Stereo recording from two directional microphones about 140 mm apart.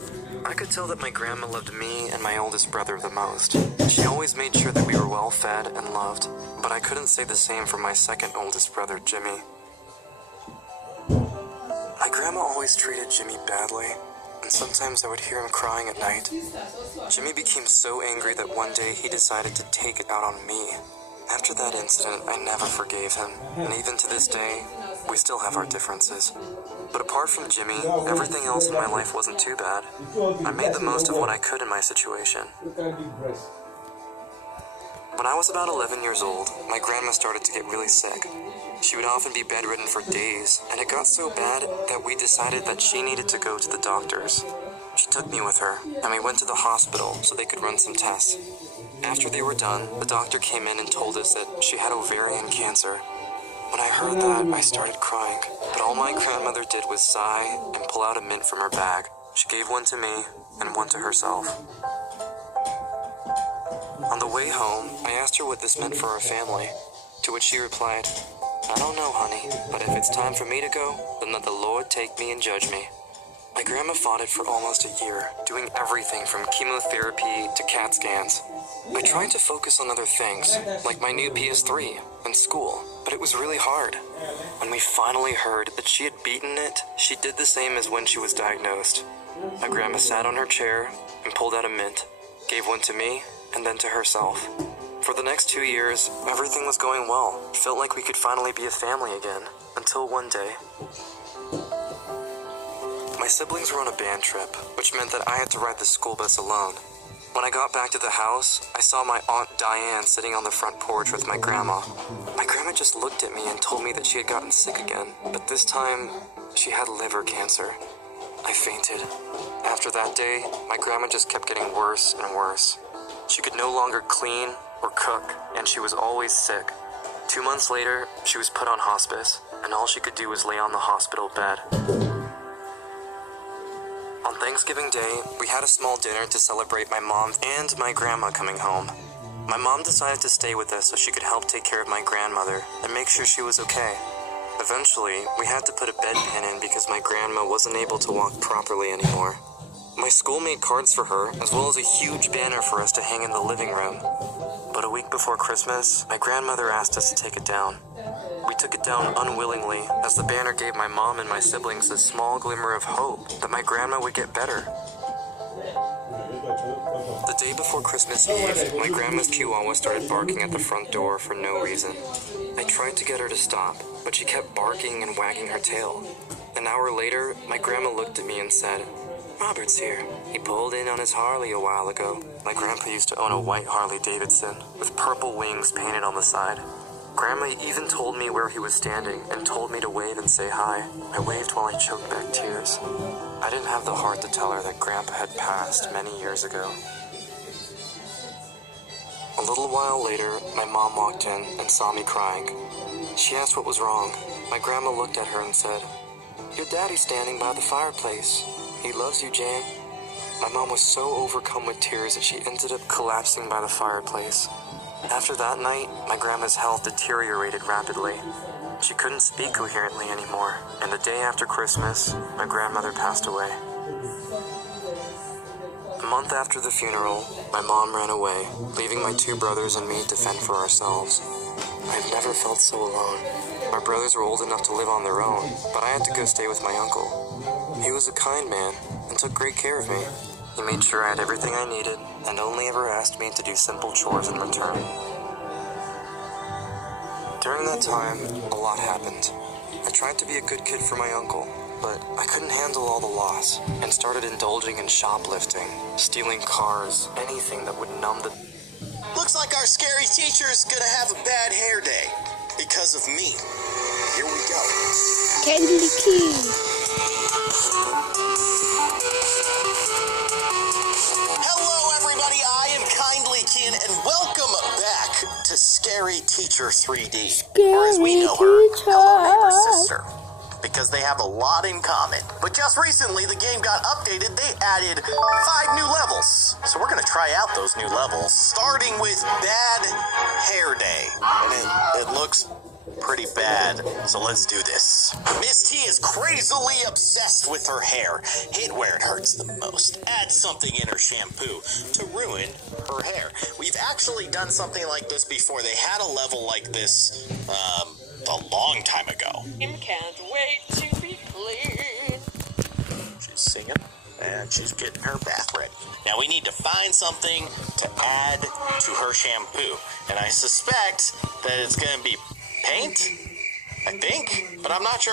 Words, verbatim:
I could tell that my grandma loved me and my oldest brother the most. She always made sure that we were well fed and loved, but I couldn't say the same for my second oldest brother, Jimmy. My grandma always treated Jimmy badly, and sometimes I would hear him crying at night. Jimmy became so angry that one day he decided to take it out on me. After that incident, I never forgave him, and even to this day, we still have our differences. But apart from Jimmy, everything else in my life wasn't too bad. I made the most of what I could in my situation. When I was about eleven years old, my grandma started to get really sick. She would often be bedridden for days, and it got so bad that we decided that she needed to go to the doctors. She took me with her, and we went to the hospital so they could run some tests. After they were done, the doctor came in and told us that she had ovarian cancer. When I heard that, I started crying, but all my grandmother did was sigh and pull out a mint from her bag. She gave one to me and one to herself. On the way home, I asked her what this meant for our family, to which she replied, "I don't know, honey, but if it's time for me to go, then let the Lord take me and judge me." My grandma fought it for almost a year, doing everything from chemotherapy to CAT scans. I tried to focus on other things, like my new P S three and school, but it was really hard. When we finally heard that she had beaten it, she did the same as when she was diagnosed. My grandma sat on her chair and pulled out a mint, gave one to me, and then to herself. For the next two years, everything was going well. It felt like we could finally be a family again, until one day. My siblings were on a band trip, which meant that I had to ride the school bus alone. When I got back to the house, I saw my Aunt Diane sitting on the front porch with my grandma. My grandma just looked at me and told me that she had gotten sick again, but this time, she had liver cancer. I fainted. After that day, my grandma just kept getting worse and worse. She could no longer clean or cook, and she was always sick. Two months later, she was put on hospice, and all she could do was lay on the hospital bed. On Thanksgiving Day, we had a small dinner to celebrate my mom and my grandma coming home. My mom decided to stay with us so she could help take care of my grandmother and make sure she was okay. Eventually, we had to put a bedpan in because my grandma wasn't able to walk properly anymore. My school made cards for her, as well as a huge banner for us to hang in the living room. But a week before Christmas, my grandmother asked us to take it down. We took it down unwillingly, as the banner gave my mom and my siblings a small glimmer of hope that my grandma would get better. The day before Christmas Eve, my grandma's chihuahua started barking at the front door for no reason. I tried to get her to stop, but she kept barking and wagging her tail. An hour later, my grandma looked at me and said, "Robert's here. He pulled in on his Harley a while ago." My grandpa used to own a white Harley Davidson with purple wings painted on the side. Grandma even told me where he was standing and told me to wave and say hi. I waved while I choked back tears. I didn't have the heart to tell her that Grandpa had passed many years ago. A little while later, my mom walked in and saw me crying. She asked what was wrong. My grandma looked at her and said, "Your daddy's standing by the fireplace. He loves you, Jane." My mom was so overcome with tears that she ended up collapsing by the fireplace. After that night, my grandma's health deteriorated rapidly. She couldn't speak coherently anymore, and the day after Christmas, my grandmother passed away. A month after the funeral, my mom ran away, leaving my two brothers and me to fend for ourselves. I've never felt so alone. My brothers were old enough to live on their own, but I had to go stay with my uncle. He was a kind man and took great care of me. He made sure I had everything I needed and only ever asked me to do simple chores in return. During that time, a lot happened. I tried to be a good kid for my uncle, but I couldn't handle all the loss and started indulging in shoplifting, stealing cars, anything that would numb the... Looks like our scary teacher is gonna have a bad hair day because of me. Here we go. Candy Key. And welcome back to Scary Teacher three D, Scary or as we know her, Hello Neighbor Sister, because they have a lot in common. But just recently, the game got updated. They added five new levels, so we're gonna try out those new levels, starting with Bad Hair Day, and it, it looks pretty bad, so let's do this. Miss T is crazily obsessed with her hair. Hit where it hurts the most. Add something in her shampoo to ruin her hair. We've actually done something like this before. They had a level like this um, a long time ago. Can't wait to be clean. She's singing and she's getting her bath ready. Now we need to find something to add to her shampoo, and I suspect that it's going to be paint, I think, but I'm not sure.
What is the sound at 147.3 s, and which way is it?
A man's voice, 25° right (ahead or behind).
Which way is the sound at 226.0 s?
15° right (ahead or behind).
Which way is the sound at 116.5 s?
30° right (ahead or behind).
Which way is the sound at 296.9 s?
35° right (ahead or behind).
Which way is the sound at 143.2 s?
55° right (ahead or behind).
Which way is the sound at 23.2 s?
20° right (ahead or behind).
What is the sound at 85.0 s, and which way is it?
Speech, 70° right (ahead or behind).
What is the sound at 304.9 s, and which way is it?
Speech, 35° right (ahead or behind).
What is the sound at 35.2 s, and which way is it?
Speech, 35° right (ahead or behind).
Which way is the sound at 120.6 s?
40° right (ahead or behind).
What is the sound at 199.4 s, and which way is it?
Speech, 35° right (ahead or behind).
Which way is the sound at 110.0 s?
30° right (ahead or behind).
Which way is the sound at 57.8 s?
35° right (ahead or behind).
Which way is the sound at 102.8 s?
20° right (ahead or behind).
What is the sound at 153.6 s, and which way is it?
Speech, 50° right (ahead or behind).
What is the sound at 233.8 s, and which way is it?
Speech, 55° right (ahead or behind).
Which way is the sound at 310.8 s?
45° right (ahead or behind).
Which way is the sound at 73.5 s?
70° right (ahead or behind).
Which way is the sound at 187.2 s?
25° right (ahead or behind).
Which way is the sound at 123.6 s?
40° right (ahead or behind).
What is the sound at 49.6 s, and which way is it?
Speech, 35° right (ahead or behind).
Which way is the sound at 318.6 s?
55° right (ahead or behind).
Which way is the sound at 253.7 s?
45° right (ahead or behind).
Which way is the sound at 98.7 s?
15° right (ahead or behind).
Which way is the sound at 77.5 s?
35° right (ahead or behind).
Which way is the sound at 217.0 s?
20° right (ahead or behind).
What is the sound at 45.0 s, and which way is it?
Speech, 25° right (ahead or behind).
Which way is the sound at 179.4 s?
55° right (ahead or behind).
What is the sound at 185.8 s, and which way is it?
Music, 25° right (ahead or behind).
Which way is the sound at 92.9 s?
90° right.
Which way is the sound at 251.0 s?
30° right (ahead or behind).